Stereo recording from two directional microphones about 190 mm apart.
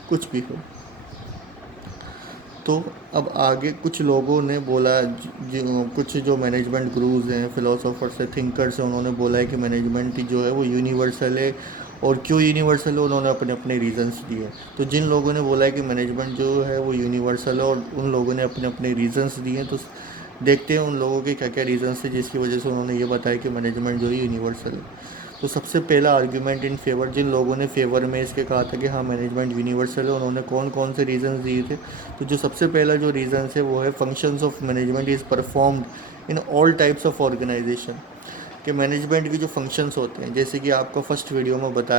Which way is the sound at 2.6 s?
50° right (ahead or behind).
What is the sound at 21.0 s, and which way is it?
Speech, 45° right (ahead or behind).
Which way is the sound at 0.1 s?
45° right (ahead or behind).